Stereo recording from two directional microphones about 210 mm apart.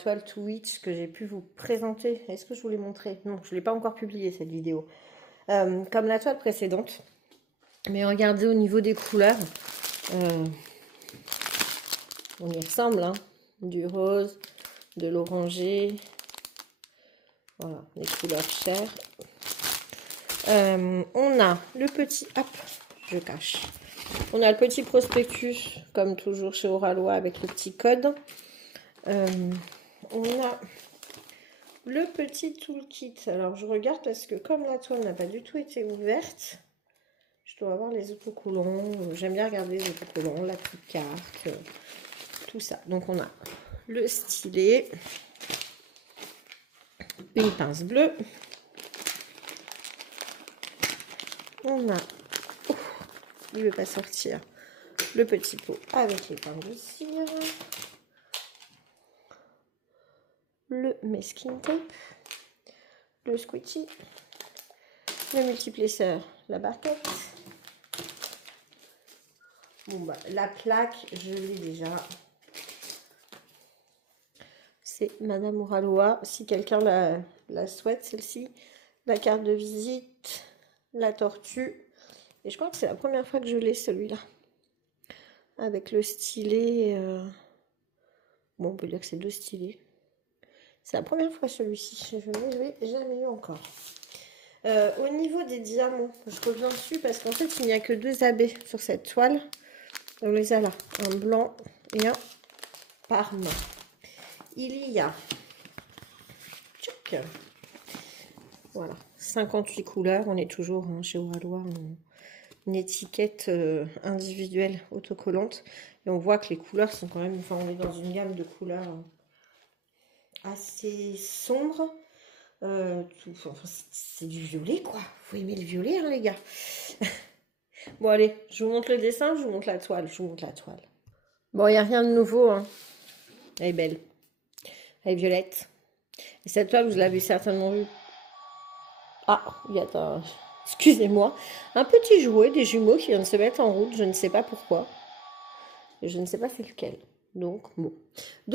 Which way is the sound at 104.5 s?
60° right (ahead or behind).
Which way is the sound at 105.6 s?
40° right (ahead or behind).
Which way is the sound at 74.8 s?
50° right (ahead or behind).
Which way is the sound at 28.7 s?
50° right (ahead or behind).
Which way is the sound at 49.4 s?
40° right (ahead or behind).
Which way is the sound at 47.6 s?
55° right (ahead or behind).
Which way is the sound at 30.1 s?
35° right (ahead or behind).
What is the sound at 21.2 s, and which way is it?
Speech, 45° right (ahead or behind).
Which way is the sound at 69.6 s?
45° right (ahead or behind).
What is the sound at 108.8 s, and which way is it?
Speech, 40° right (ahead or behind).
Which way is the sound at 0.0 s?
20° right (ahead or behind).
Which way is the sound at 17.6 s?
25° right (ahead or behind).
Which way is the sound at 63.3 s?
55° right (ahead or behind).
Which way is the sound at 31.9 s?
60° right (ahead or behind).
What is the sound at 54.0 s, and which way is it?
Speech, 55° right (ahead or behind).